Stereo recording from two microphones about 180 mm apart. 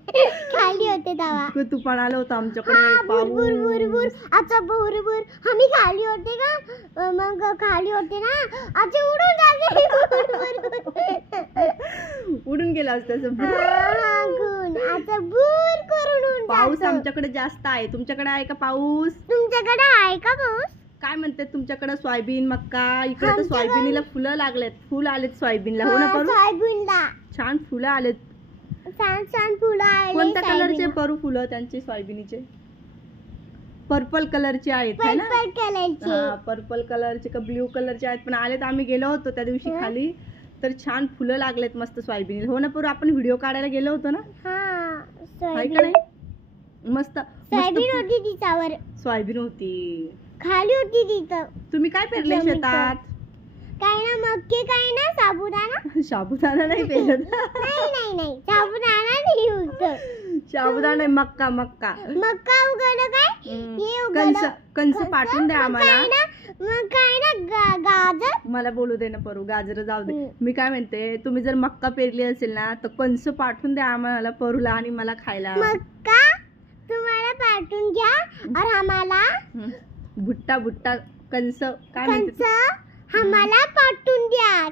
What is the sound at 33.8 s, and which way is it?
A child's voice, 20° left (ahead or behind).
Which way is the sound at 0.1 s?
10° left (ahead or behind).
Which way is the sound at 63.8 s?
15° left (ahead or behind).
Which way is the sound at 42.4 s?
15° left (ahead or behind).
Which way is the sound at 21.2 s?
20° left (ahead or behind).